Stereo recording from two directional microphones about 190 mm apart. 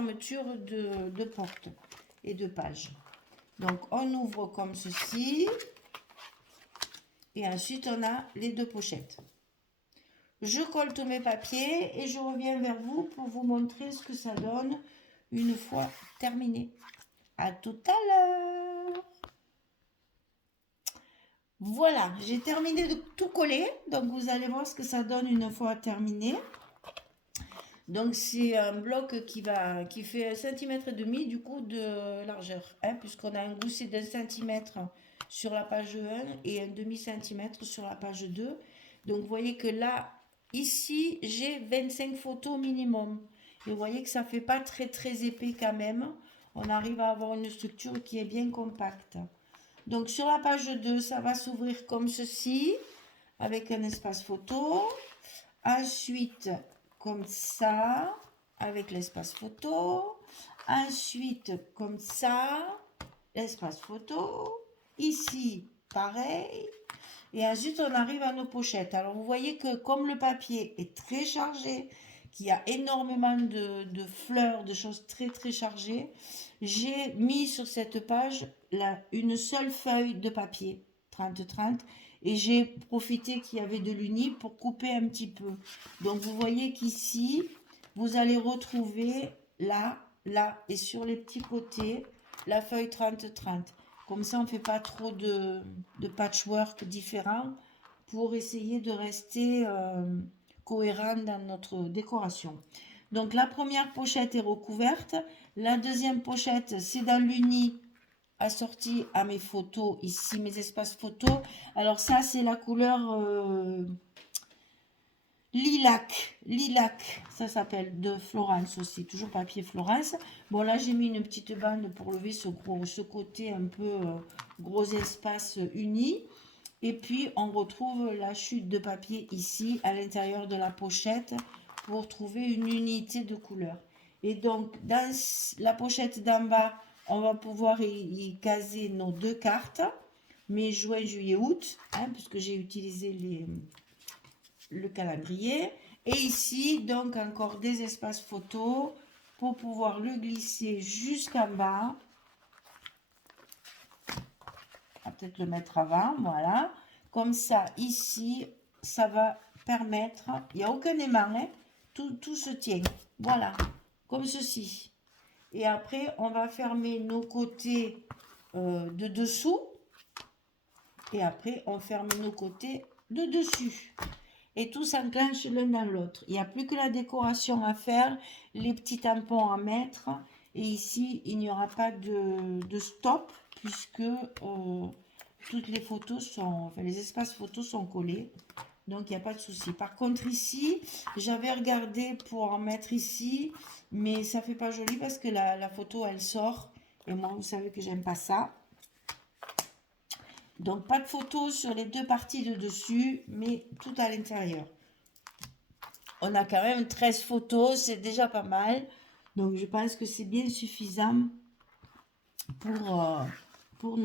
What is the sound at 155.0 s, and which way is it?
Speech, 30° left (ahead or behind).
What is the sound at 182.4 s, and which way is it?
Speech, 5° left (ahead or behind).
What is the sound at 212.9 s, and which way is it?
Speech, 30° left (ahead or behind).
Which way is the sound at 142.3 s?
35° left (ahead or behind).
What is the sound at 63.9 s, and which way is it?
Speech, 35° left (ahead or behind).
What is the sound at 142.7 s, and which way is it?
Speech, 35° left (ahead or behind).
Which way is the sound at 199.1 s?
10° left (ahead or behind).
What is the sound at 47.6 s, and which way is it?
Speech, 40° left (ahead or behind).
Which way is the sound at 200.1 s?
35° left (ahead or behind).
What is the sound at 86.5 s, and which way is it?
Speech, 30° left (ahead or behind).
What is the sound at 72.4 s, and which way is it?
Speech, 40° left (ahead or behind).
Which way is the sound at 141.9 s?
20° left (ahead or behind).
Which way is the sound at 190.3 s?
35° left (ahead or behind).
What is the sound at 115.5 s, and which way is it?
Speech, 30° left (ahead or behind).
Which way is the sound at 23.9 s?
35° left (ahead or behind).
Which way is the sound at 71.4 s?
35° left (ahead or behind).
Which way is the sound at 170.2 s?
10° left (ahead or behind).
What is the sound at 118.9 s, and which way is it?
Speech, 30° left (ahead or behind).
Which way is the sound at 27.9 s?
40° left (ahead or behind).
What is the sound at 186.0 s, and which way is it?
Speech, 35° left (ahead or behind).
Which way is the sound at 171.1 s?
40° left (ahead or behind).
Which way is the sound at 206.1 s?
35° left (ahead or behind).